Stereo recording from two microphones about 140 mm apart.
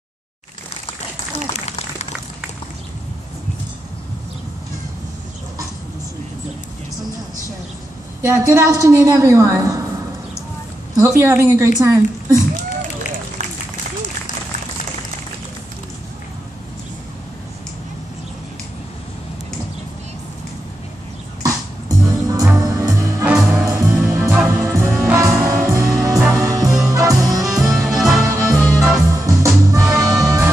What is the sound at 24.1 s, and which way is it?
Music, 15° right (ahead or behind).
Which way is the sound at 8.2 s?
20° right (ahead or behind).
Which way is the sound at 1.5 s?
50° left (ahead or behind).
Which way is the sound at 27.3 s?
Centre (ahead or behind).